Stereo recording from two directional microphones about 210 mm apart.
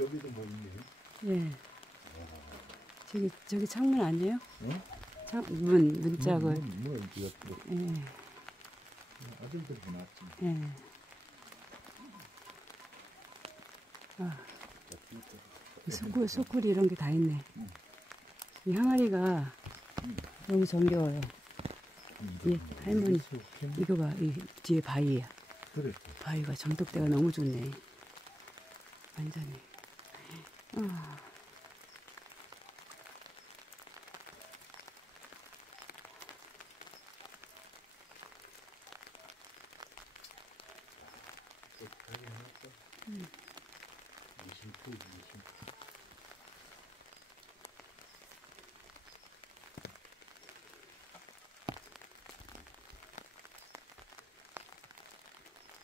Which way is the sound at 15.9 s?
15° right (ahead or behind).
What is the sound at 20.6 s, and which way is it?
Speech, 15° left (ahead or behind).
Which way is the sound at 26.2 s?
Centre (ahead or behind).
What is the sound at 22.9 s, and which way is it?
Speech, centre (ahead or behind).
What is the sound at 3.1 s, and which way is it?
Speech, centre (ahead or behind).